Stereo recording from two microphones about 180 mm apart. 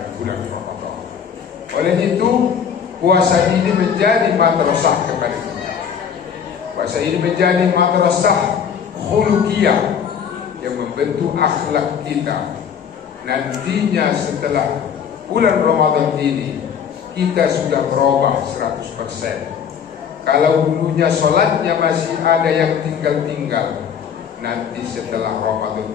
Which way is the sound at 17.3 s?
65° right (ahead or behind).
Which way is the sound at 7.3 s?
65° right (ahead or behind).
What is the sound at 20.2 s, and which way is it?
A man's voice, 65° right (ahead or behind).